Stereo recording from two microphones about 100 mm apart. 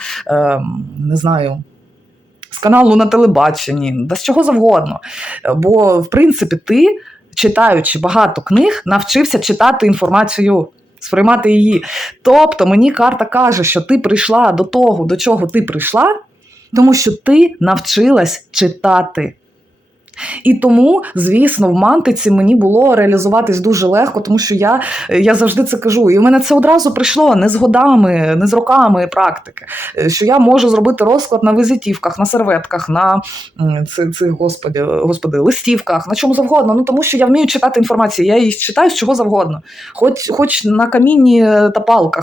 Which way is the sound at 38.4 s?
10° left (ahead or behind).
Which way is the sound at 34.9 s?
10° right (ahead or behind).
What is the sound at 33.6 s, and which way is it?
Speech, 55° right (ahead or behind).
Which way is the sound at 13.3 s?
25° right (ahead or behind).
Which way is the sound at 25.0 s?
5° right (ahead or behind).